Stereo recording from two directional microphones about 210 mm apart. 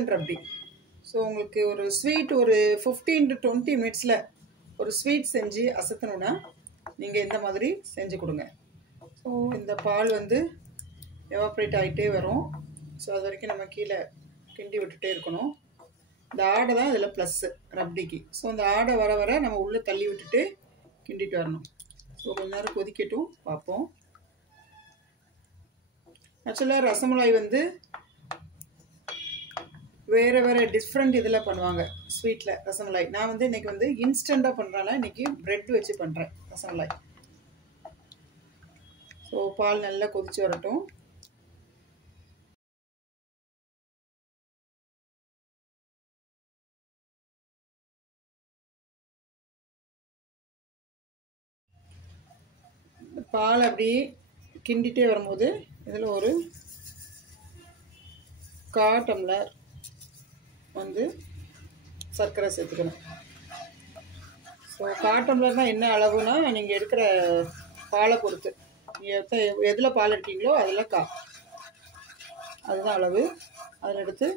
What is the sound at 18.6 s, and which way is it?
A woman's voice, 50° right (ahead or behind).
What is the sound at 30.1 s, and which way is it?
A woman's voice, 50° right (ahead or behind).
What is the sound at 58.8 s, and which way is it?
A woman's voice, 50° right (ahead or behind).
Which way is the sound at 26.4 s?
50° right (ahead or behind).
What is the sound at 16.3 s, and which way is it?
Speech, 50° right (ahead or behind).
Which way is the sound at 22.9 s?
50° right (ahead or behind).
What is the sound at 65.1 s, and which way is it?
A woman's voice, 50° right (ahead or behind).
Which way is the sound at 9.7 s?
55° right (ahead or behind).